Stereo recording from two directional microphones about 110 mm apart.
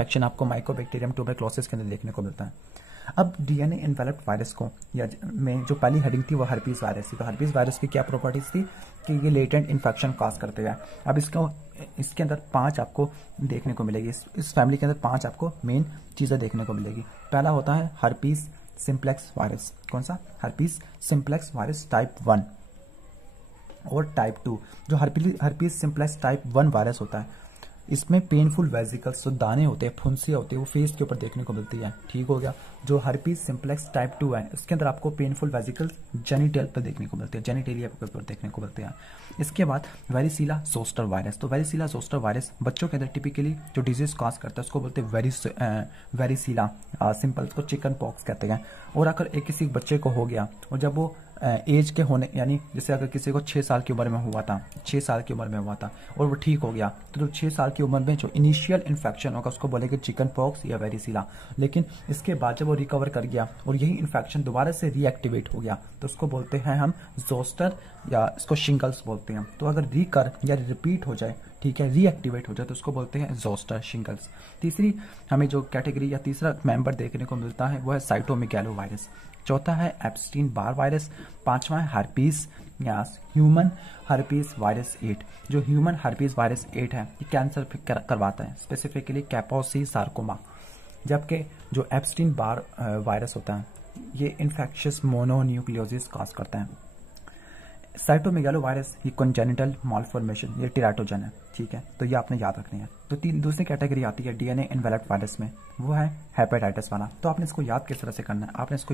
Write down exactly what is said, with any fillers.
Action आपको Mycobacterium tuberculosis के अंदर देखने को मिलता है। अब डीएनए इन्वेलप्ड वायरस को या में जो पहली हेडिंग थी वो हर्पीस वायरस थी। तो हर्पीस वायरस की क्या प्रॉपर्टीज थी कि ये लेटेंट इन्फेक्शन कॉज करते हैं। अब इसको इसके अंदर पांच आपको देखने को मिलेगी, इस, इस फैमिली के अंदर पांच आपको मेन चीजें देखने को मिलेगी। पहला होता है हर्पीस सिंप्लेक्स वायरस। कौन सा? Herpes simplex virus type one और टाइप टू। जो herpes simplex type one virus होता है इसमें पेनफुल वेजिकल्स, जो दाने होते हैं, फुंसियाँ होती है, वो फेस के ऊपर देखने को मिलती है। ठीक हो गया। जो हर्पीस सिंप्लेक्स टाइप टू है इसके अंदर आपको पेनफुल वेजिकल्स जेनिटल पर देखने को मिलते हैं, जेनिटेलिया के ऊपर देखने को मिलते हैं। इसके बाद वेरिसीला जोस्टर वायरस। तो वेरिसीला जोस्टर वायरस बच्चों के अंदर टिपिकली जो डिजीज कॉज करता है उसको बोलते हैं वेरिसीला सिंपल, उसको चिकन पॉक्स कहते हैं। और अगर एक किसी बच्चे को हो गया और जब वो एज के होने, यानी जैसे अगर किसी को छः साल की उम्र में हुआ था, छः साल की उम्र में हुआ था और वो ठीक हो गया, तो जो छः साल की उम्र में जो इनिशियल इन्फेक्शन होगा उसको बोलेंगे चिकन पॉक्स या वेरिसीला। लेकिन इसके बाद जब वो रिकवर कर गया और यही इन्फेक्शन दोबारा से रीएक्टिवेट हो गया तो उसको बोलते हैं हम जोस्टर या इसको शिंगल्स बोलते हैं। तो अगर रिकर या रिपीट हो जाए, ठीक है, रीएक्टिवेट हो जाए तो उसको बोलते हैं जोस्टर शिंगल्स। तीसरी हमें जो कैटेगरी या तीसरा मेंबर देखने को मिलता है वो है साइटोमेगालो वायरस। चौथा है एप्स्टीन बार वायरस। पांचवा है हर्पीस या ह्यूमन हर्पीस वायरस एट। जो ह्यूमन हर्पीस वायरस एट है ये कैंसर करवाता है, स्पेसिफिकली कैपोसी सार्कोमा। जबकि जो एप्स्टीन बार वायरस होता है ये इन्फेक्शियस मोनोन्यूक्लियोसिस कॉज करता है। साइटोमेगालो वायरस ये कंजेनिटल मालफॉर्मेशन, ये टेराटोजन है। ठीक है, तो ये आपने याद रखनी है। तो तीन दूसरी कैटेगरी आती है डीएनए इन्वेलप्ड वायरस में, वो है हेपेटाइटिस वाला। तो आपने इसको याद किस तरह से करना है, आपने इसको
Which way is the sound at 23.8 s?
30° right (ahead or behind).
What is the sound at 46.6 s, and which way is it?
Speech, 20° right (ahead or behind).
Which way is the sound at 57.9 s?
50° right (ahead or behind).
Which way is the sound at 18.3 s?
25° right (ahead or behind).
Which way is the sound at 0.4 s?
35° right (ahead or behind).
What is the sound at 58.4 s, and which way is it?
Speech, 25° right (ahead or behind).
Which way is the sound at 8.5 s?
25° right (ahead or behind).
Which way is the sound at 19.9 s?
30° right (ahead or behind).